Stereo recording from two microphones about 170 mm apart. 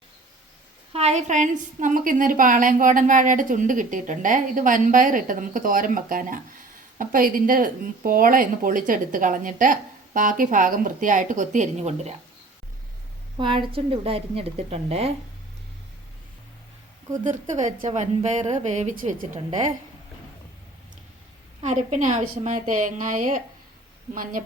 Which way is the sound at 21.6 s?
45° right (ahead or behind).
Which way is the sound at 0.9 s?
40° right (ahead or behind).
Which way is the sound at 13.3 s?
30° right (ahead or behind).